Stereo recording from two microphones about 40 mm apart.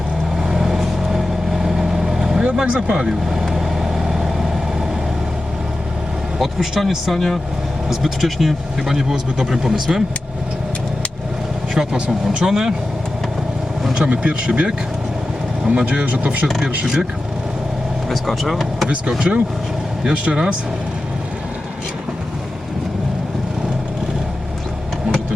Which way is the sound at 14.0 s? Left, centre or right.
Right.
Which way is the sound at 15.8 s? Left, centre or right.
Right.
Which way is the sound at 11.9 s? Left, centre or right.
Right.